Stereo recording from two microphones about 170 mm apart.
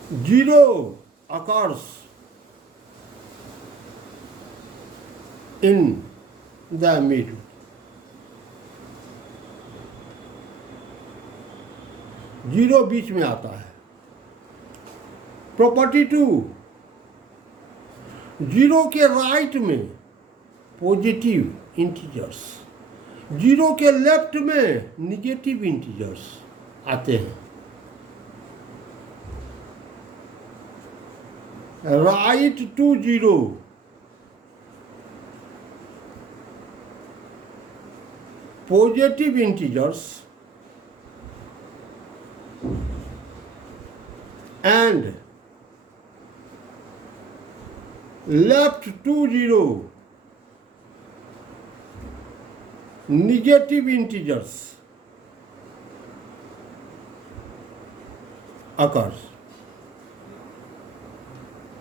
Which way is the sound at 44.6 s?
55° right (ahead or behind).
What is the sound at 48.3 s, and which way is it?
A man's voice, 55° right (ahead or behind).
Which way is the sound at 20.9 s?
50° right (ahead or behind).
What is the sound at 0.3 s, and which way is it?
A man's voice, 55° right (ahead or behind).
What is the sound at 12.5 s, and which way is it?
A man's voice, 55° right (ahead or behind).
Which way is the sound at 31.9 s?
55° right (ahead or behind).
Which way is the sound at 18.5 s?
50° right (ahead or behind).